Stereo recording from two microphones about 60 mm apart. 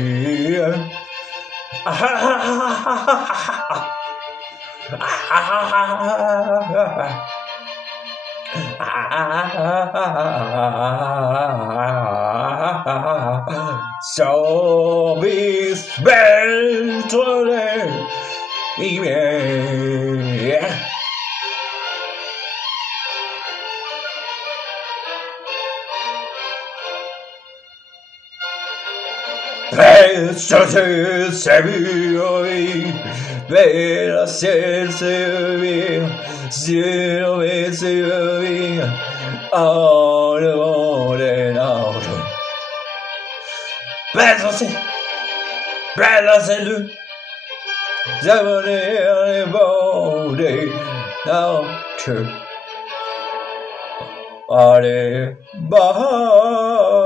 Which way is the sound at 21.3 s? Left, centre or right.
Centre.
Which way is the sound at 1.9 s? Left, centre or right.
Centre.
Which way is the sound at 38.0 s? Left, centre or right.
Centre.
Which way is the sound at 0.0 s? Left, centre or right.
Centre.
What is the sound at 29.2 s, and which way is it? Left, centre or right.
Music, centre.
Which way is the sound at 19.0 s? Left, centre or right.
Centre.